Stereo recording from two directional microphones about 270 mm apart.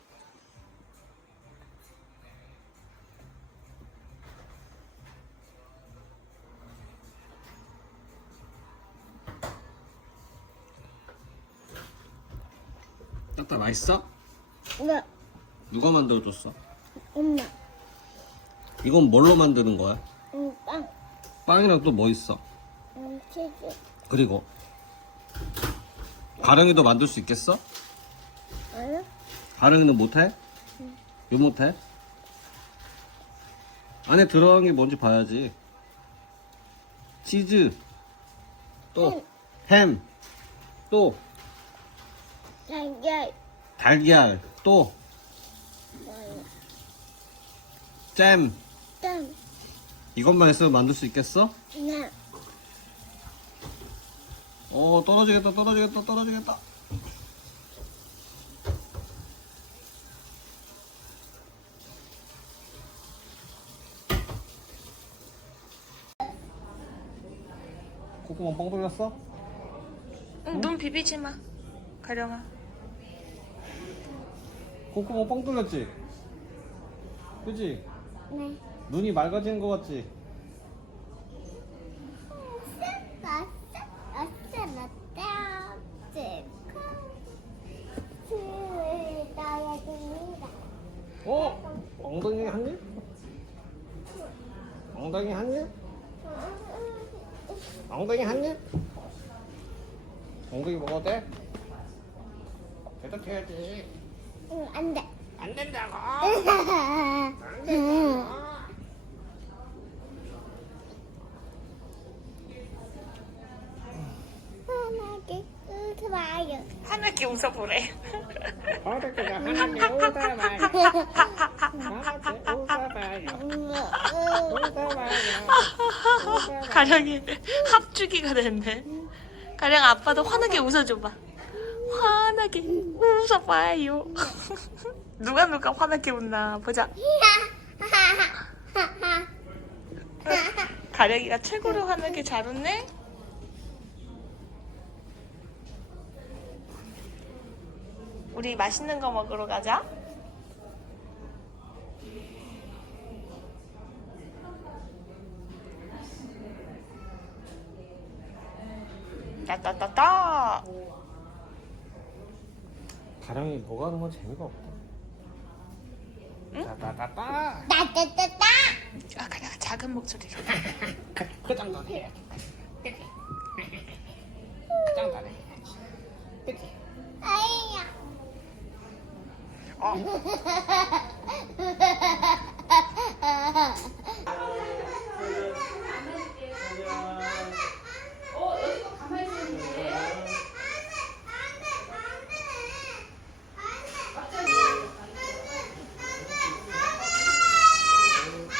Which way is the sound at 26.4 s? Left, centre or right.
Left.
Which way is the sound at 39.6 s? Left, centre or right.
Left.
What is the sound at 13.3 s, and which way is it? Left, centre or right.
Speech, left.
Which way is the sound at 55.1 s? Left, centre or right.
Left.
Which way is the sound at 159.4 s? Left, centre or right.
Centre.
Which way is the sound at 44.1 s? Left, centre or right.
Left.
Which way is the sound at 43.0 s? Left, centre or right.
Centre.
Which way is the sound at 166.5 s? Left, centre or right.
Centre.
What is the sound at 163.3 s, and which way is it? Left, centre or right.
A woman's voice, centre.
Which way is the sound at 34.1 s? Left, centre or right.
Left.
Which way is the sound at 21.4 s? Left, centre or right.
Left.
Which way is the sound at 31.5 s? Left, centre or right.
Left.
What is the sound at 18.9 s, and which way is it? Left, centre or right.
Speech, left.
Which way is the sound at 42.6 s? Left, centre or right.
Centre.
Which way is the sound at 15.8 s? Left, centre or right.
Left.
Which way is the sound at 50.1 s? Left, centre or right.
Left.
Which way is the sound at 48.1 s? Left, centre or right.
Left.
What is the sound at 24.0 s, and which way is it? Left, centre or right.
Speech, left.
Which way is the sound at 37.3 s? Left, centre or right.
Left.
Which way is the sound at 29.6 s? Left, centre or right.
Left.